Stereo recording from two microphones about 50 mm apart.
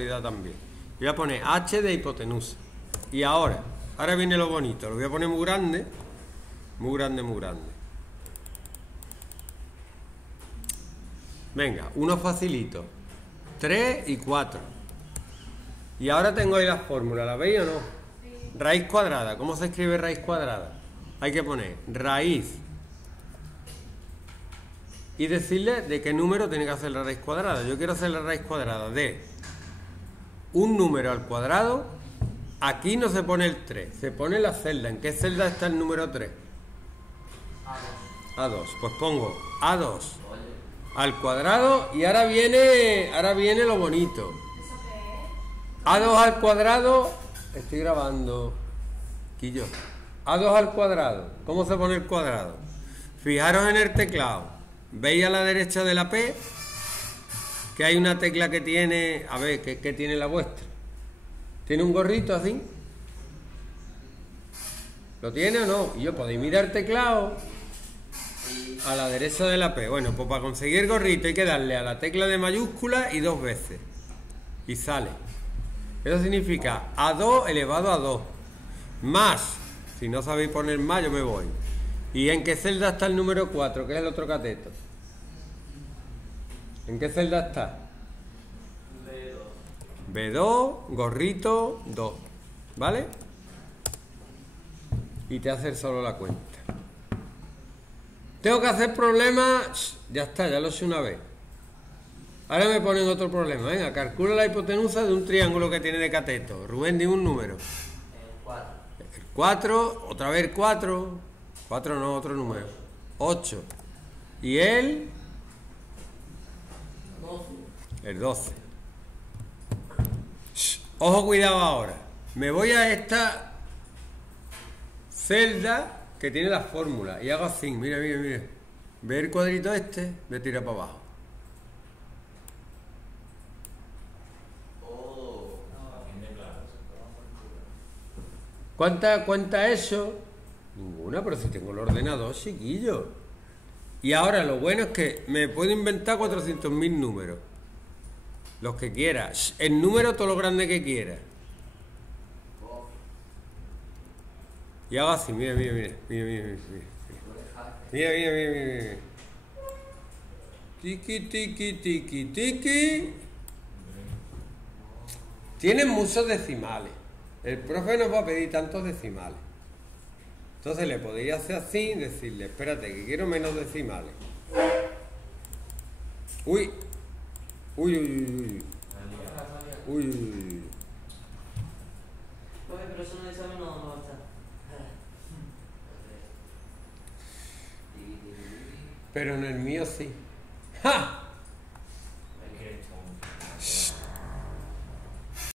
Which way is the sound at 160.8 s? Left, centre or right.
Centre.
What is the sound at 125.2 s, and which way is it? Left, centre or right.
Speech, centre.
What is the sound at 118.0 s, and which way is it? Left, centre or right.
Speech, centre.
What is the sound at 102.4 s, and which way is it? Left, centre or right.
A man's voice, centre.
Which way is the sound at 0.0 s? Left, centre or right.
Centre.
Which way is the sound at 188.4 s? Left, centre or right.
Centre.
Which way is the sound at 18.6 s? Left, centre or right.
Centre.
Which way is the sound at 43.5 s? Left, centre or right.
Centre.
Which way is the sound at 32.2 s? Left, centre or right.
Centre.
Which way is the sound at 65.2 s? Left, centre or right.
Centre.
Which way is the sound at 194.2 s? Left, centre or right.
Centre.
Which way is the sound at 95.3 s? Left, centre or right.
Centre.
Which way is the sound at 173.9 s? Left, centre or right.
Centre.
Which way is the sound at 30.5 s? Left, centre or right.
Centre.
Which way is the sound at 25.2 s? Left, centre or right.
Centre.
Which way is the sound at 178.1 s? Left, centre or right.
Left.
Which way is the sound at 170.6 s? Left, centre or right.
Centre.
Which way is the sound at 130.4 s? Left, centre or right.
Centre.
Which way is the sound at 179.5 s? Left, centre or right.
Right.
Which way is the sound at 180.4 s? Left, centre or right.
Left.